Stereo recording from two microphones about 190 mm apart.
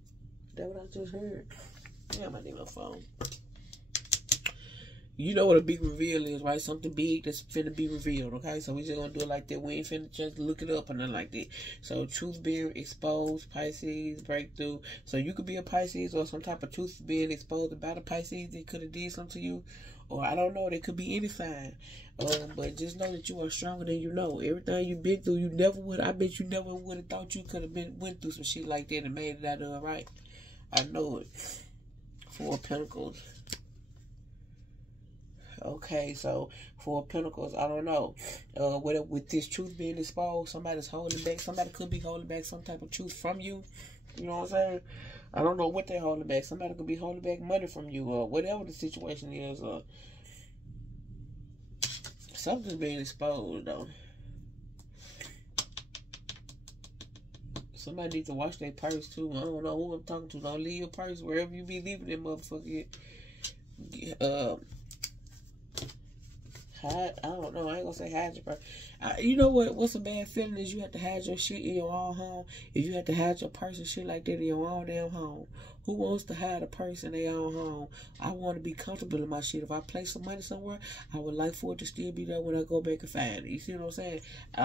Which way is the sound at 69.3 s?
25° right (ahead or behind).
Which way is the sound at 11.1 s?
70° right (ahead or behind).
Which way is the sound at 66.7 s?
15° right (ahead or behind).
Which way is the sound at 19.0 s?
20° right (ahead or behind).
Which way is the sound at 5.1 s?
25° right (ahead or behind).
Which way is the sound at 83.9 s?
20° right (ahead or behind).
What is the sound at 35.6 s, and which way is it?
Speech, 15° right (ahead or behind).